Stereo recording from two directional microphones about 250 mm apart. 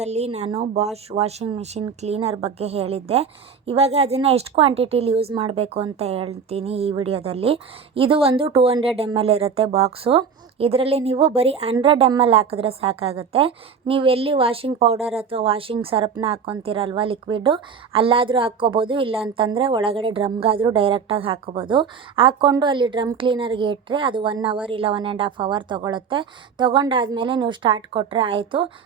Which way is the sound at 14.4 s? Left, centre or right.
Right.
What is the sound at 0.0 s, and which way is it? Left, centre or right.
A woman's voice, right.